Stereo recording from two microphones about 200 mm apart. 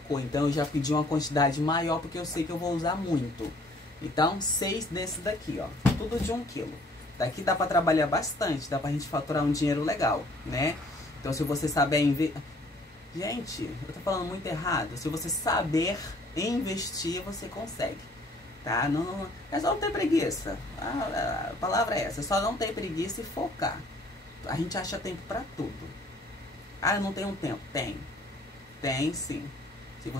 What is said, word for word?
Então eu já pedi uma quantidade maior, porque eu sei que eu vou usar muito. Então, seis desse daqui, ó. Tudo de um quilo. Daqui dá pra trabalhar bastante, dá pra gente faturar um dinheiro legal, né? Então, se você saber investir... Gente, eu tô falando muito errado. Se você saber investir, você consegue, tá? Não, não, é só não ter preguiça. A, a palavra é essa, é só não ter preguiça e focar. A gente acha tempo pra tudo. Ah, eu não tenho tempo. Tem. Tem sim.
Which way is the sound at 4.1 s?
20° left (ahead or behind).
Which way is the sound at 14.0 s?
15° left (ahead or behind).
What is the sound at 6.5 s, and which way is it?
Speech, 15° left (ahead or behind).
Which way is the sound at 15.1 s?
15° left (ahead or behind).